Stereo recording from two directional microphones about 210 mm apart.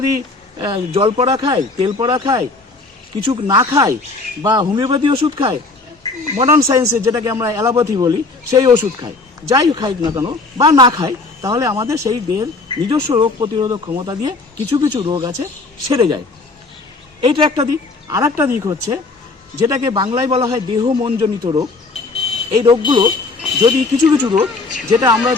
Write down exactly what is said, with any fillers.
যদি জল পড়া খায়, তেল পড়া খায়, কিছু না খায় বা হোমিওপ্যাথি ওষুধ খায়, মডার্ন সায়েন্সের যেটাকে আমরা অ্যালোপ্যাথি বলি সেই ওষুধ খায়, যাই খাই না কেন বা না খায়, তাহলে আমাদের সেই দেহের নিজস্ব রোগ প্রতিরোধক ক্ষমতা দিয়ে কিছু কিছু রোগ আছে সেরে যায়। এইটা একটা দিক। আর একটা দিক হচ্ছে যেটাকে বাংলায় বলা হয় দেহ মনজনিত রোগ। এই রোগগুলো যদি কিছু কিছু রোগ যেটা আমরা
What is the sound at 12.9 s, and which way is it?
Speech, 20° right (ahead or behind).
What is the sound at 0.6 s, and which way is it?
A man's voice, 25° right (ahead or behind).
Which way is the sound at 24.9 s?
20° right (ahead or behind).